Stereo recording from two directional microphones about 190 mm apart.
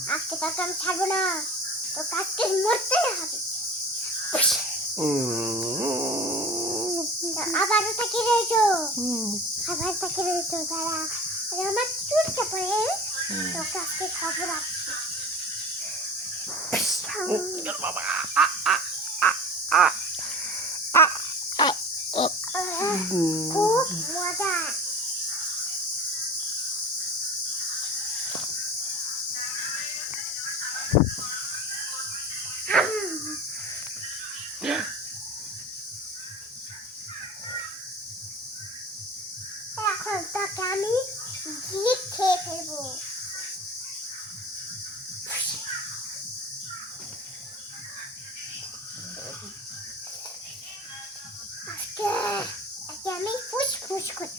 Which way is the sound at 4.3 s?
5° left (ahead or behind).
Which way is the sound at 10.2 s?
10° right (ahead or behind).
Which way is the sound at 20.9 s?
15° left (ahead or behind).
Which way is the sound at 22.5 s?
10° left (ahead or behind).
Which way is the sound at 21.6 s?
20° left (ahead or behind).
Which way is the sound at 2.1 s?
5° left (ahead or behind).